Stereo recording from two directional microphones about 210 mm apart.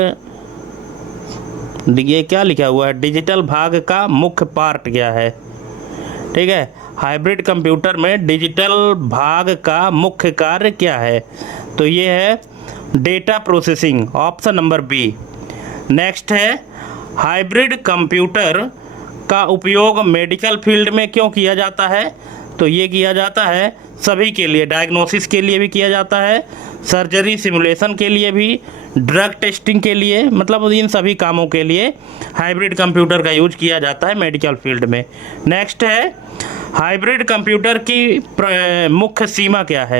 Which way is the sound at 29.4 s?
40° right (ahead or behind).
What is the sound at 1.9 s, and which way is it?
Speech, 35° right (ahead or behind).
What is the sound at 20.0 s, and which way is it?
Speech, 35° right (ahead or behind).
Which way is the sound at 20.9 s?
35° right (ahead or behind).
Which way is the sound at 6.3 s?
35° right (ahead or behind).